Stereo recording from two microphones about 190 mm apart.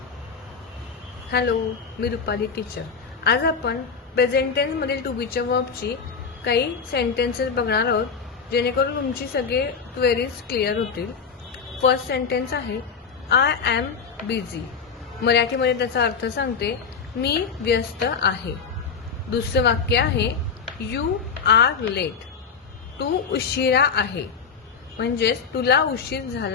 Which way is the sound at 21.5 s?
60° left (ahead or behind).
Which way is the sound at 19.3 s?
65° left (ahead or behind).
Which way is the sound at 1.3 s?
55° left (ahead or behind).